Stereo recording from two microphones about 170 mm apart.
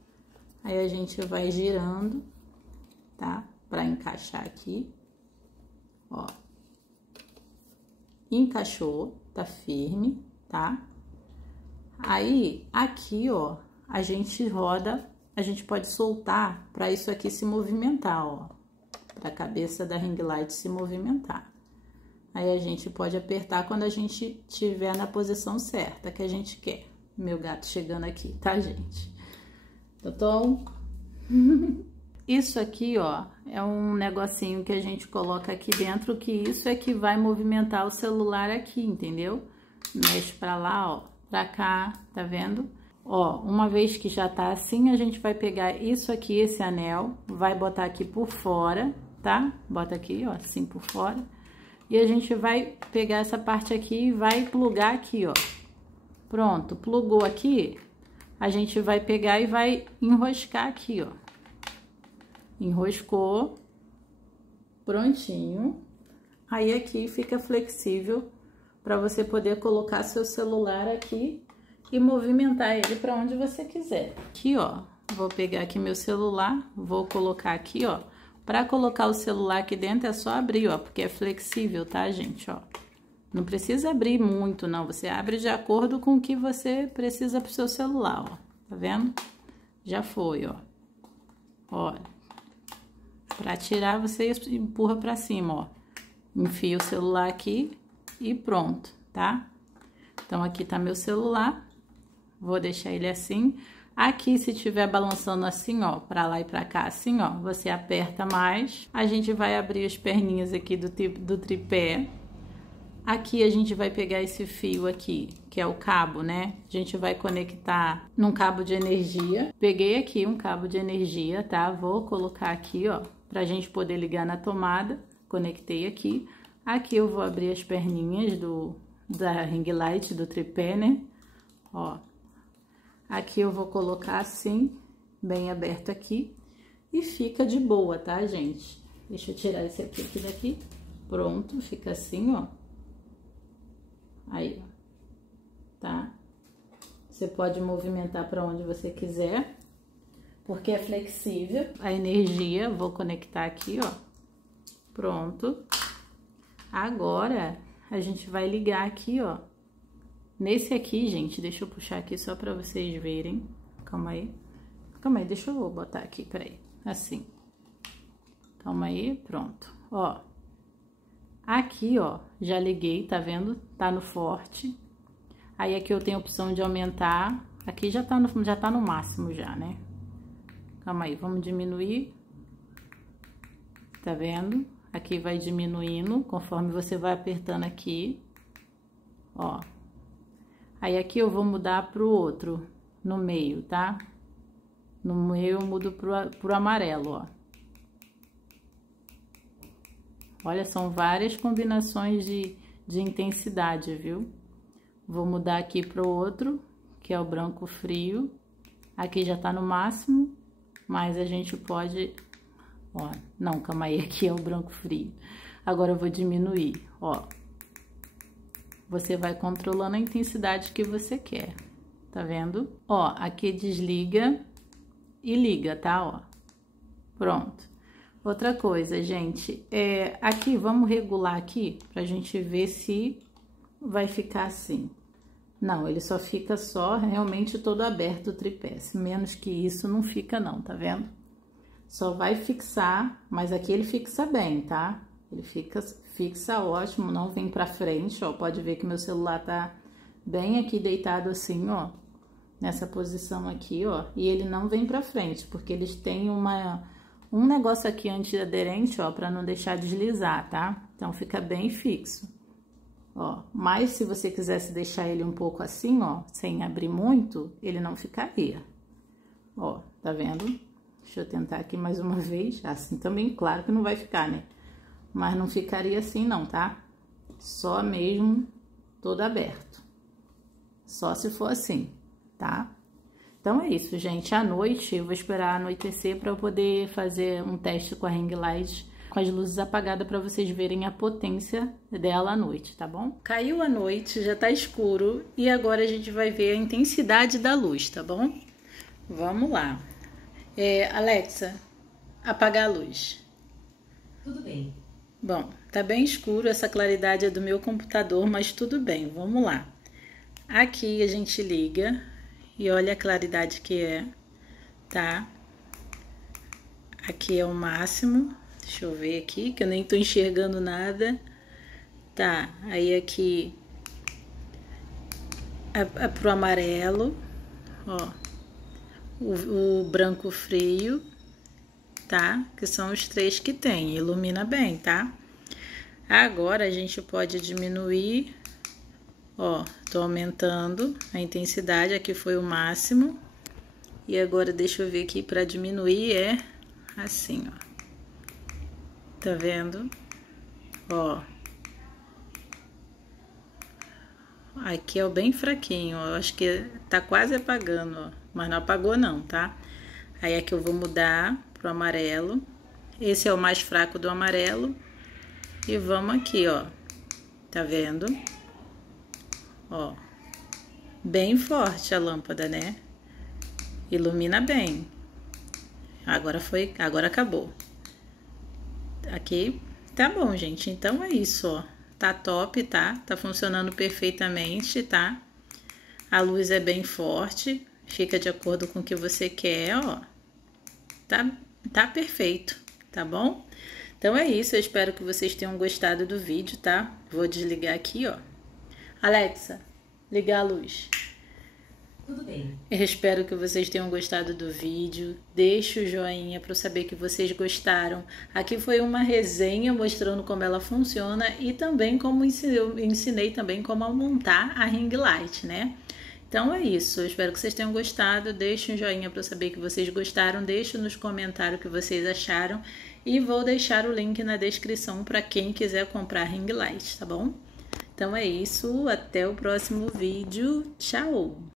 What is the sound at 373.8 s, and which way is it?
Speech, 5° right (ahead or behind).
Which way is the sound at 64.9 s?
20° right (ahead or behind).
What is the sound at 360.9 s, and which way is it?
Speech, 5° right (ahead or behind).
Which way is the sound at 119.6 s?
5° right (ahead or behind).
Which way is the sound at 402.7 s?
Centre (ahead or behind).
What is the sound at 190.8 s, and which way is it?
A woman's voice, 10° right (ahead or behind).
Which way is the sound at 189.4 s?
10° right (ahead or behind).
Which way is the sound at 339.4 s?
5° right (ahead or behind).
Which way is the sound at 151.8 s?
5° right (ahead or behind).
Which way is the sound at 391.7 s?
5° right (ahead or behind).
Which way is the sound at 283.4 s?
15° right (ahead or behind).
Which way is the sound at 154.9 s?
5° right (ahead or behind).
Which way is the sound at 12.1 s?
20° left (ahead or behind).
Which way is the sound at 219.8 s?
5° right (ahead or behind).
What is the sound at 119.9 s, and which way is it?
A woman's voice, 5° right (ahead or behind).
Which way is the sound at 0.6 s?
20° left (ahead or behind).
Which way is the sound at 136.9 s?
20° left (ahead or behind).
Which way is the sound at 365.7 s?
5° right (ahead or behind).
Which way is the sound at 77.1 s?
5° right (ahead or behind).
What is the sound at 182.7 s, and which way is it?
Finger snapping, 15° right (ahead or behind).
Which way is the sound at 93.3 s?
Centre (ahead or behind).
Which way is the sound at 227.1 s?
5° right (ahead or behind).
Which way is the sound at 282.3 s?
15° right (ahead or behind).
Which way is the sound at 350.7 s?
Centre (ahead or behind).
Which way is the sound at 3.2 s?
20° left (ahead or behind).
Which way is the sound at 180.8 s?
10° right (ahead or behind).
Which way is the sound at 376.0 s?
5° right (ahead or behind).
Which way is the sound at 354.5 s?
5° right (ahead or behind).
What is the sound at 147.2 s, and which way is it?
Speech, 30° left (ahead or behind).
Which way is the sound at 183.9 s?
10° right (ahead or behind).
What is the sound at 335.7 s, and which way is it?
Speech, 5° right (ahead or behind).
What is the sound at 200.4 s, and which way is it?
Speech, 10° right (ahead or behind).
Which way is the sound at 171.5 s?
10° right (ahead or behind).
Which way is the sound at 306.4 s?
Centre (ahead or behind).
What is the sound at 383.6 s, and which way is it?
Speech, 5° right (ahead or behind).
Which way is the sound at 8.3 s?
20° left (ahead or behind).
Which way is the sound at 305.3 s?
Centre (ahead or behind).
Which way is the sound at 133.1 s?
10° right (ahead or behind).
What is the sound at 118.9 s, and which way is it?
Speech, 20° left (ahead or behind).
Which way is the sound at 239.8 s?
15° right (ahead or behind).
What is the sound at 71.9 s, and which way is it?
Speech, 5° left (ahead or behind).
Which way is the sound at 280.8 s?
20° right (ahead or behind).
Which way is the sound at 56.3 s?
5° right (ahead or behind).